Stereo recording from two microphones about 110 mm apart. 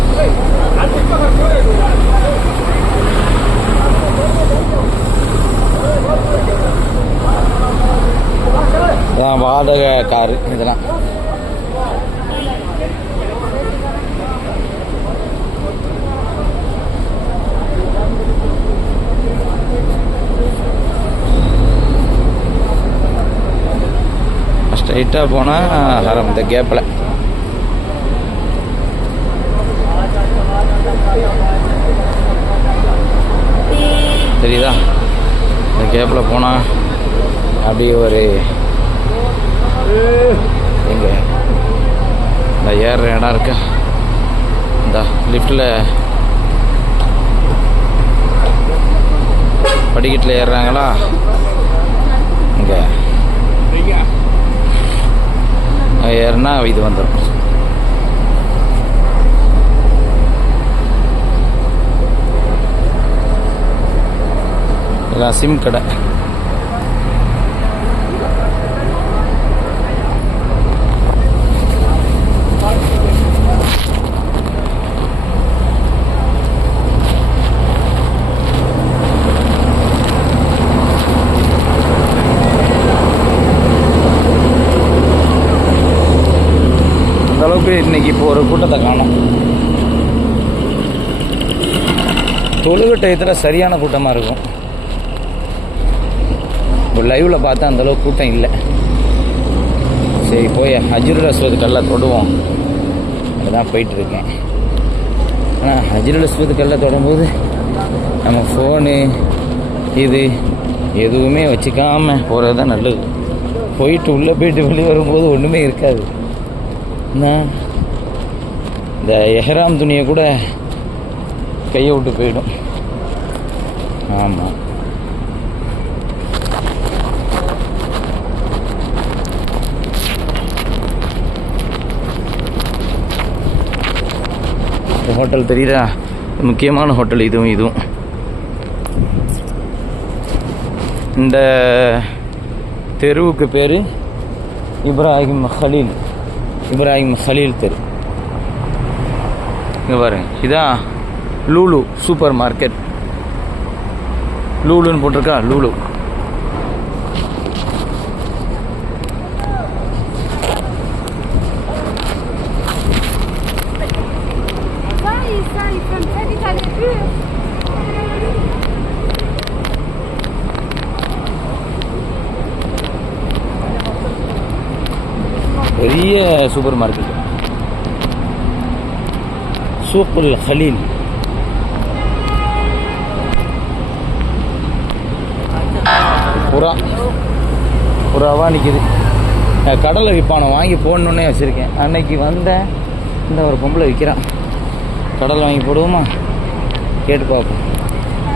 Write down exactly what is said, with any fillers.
இதான் வாடகை காரு இதெல்லாம். ஸ்ட்ரைட்டாக போனால் ஹரம் இந்த கேப்பில் தெரியுதா? இந்த கேப்பில் போனால் அப்படியே ஒரு எங்கே இந்த ஏறுற இடம் இருக்கா, இந்த லிஃப்டில் படிக்கட்டில் ஏறுறாங்களா இங்கே ஏறுனா இது வந்துடும். இதெல்லாம் சிம் கடை. அளவுக்கு இன்னைக்கு இப்போ ஒரு கூட்டத்தை காணும். தொழுகை டயத்தில் சரியான கூட்டமாக இருக்கும். இப்போ லைவில் பார்த்தா அந்தளவுக்கு கூட்டம் இல்லை. சரி போய் ஹஜ்ருல் அஸ்வதுக்கெல்லாம் தொடுவோம், அதுதான் போயிட்டுருக்கேன். ஆனால் ஹஜ்ருல் அஸ்வதுக்கெல்லாம் தொடும்போது நம்ம ஃபோனு இது எதுவுமே வச்சுக்காமல் போகிறது தான் நல்லது. போயிட்டு உள்ளே போயிட்டு வெளியே வரும்போது ஒன்றுமே இருக்காது. இந்த எஹ்ராம் துணியை கூட கையை விட்டு போயிடும். ஆமாம், ஹோட்டல் தெரியுதா? முக்கியமான ஹோட்டல் இதுவும் இதுவும். இந்த தெருவுக்கு பேர் இப்ராஹிம் ஹலீல் இப்ராஹிம் ஹலீல் தெரு. இங்கே பாருங்க, இதான் லூலு சூப்பர் மார்க்கெட். லூலுன்னு போட்டிருக்கா, லூலு. பெரிய சூப்பர் மார்க்கெட் சூக்குல் ஹலீல். புறா புறாவா நிற்கிது. கடலை விற்பானை வாங்கி போடணுன்னே வச்சுருக்கேன். அன்னைக்கு வந்தேன், இந்த ஒரு பொம்பளை விற்கிறான். கடலை வாங்கி போடுவோமா கேட்டு பார்ப்போம்.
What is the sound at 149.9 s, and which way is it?
Speech, centre (ahead or behind).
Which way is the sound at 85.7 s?
30° left (ahead or behind).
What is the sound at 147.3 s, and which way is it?
Speech, 90° left.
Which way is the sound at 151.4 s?
25° left (ahead or behind).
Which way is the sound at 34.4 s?
5° left (ahead or behind).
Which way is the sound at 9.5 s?
55° left (ahead or behind).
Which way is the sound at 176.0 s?
65° left (ahead or behind).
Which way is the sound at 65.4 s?
20° left (ahead or behind).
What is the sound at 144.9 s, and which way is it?
Speech, 55° left (ahead or behind).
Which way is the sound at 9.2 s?
70° left (ahead or behind).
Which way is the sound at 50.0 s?
Centre (ahead or behind).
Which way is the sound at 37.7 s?
40° left (ahead or behind).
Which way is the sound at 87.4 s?
20° left (ahead or behind).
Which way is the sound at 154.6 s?
40° left (ahead or behind).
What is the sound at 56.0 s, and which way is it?
Speech, 5° left (ahead or behind).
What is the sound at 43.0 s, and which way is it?
Speech, 5° right (ahead or behind).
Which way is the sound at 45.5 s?
5° right (ahead or behind).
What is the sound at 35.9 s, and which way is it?
Speech, 10° left (ahead or behind).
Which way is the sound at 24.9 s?
Centre (ahead or behind).